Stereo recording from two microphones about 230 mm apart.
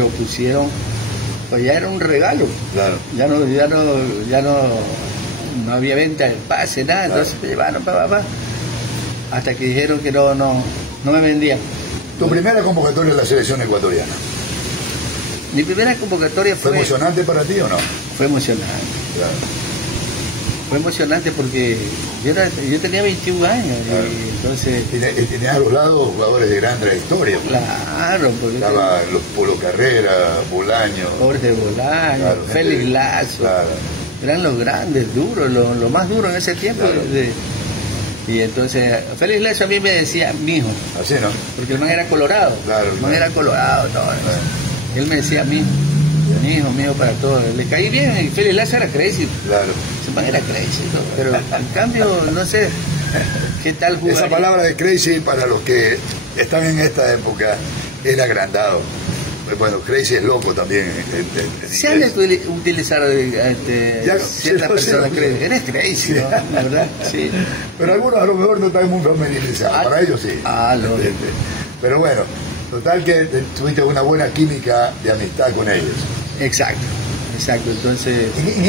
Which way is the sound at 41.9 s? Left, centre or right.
Right.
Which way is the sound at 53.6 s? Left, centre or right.
Right.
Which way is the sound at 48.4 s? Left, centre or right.
Right.